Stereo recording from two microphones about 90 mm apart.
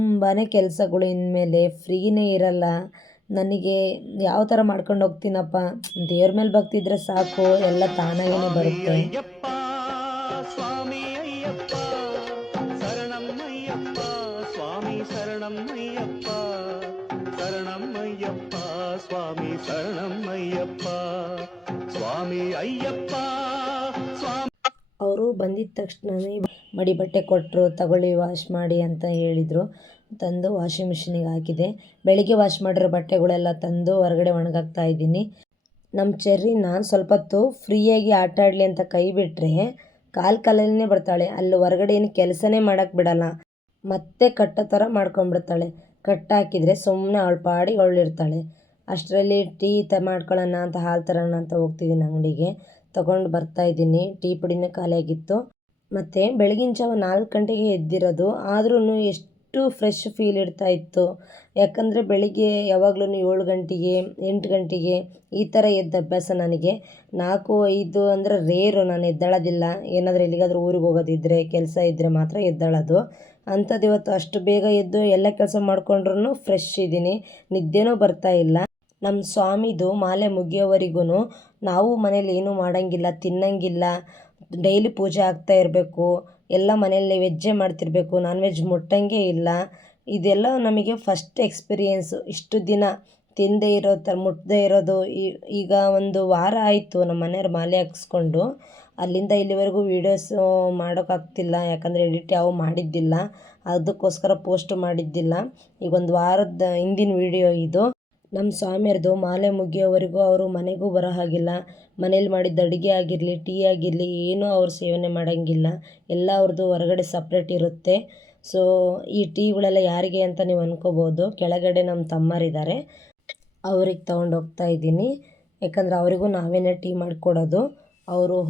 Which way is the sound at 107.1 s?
25° left (ahead or behind).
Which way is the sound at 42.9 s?
30° left (ahead or behind).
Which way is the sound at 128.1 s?
45° left (ahead or behind).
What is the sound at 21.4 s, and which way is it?
Music, centre (ahead or behind).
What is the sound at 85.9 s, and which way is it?
Speech, 40° left (ahead or behind).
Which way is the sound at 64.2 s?
30° left (ahead or behind).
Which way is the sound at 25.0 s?
40° left (ahead or behind).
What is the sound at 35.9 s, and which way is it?
Speech, 35° left (ahead or behind).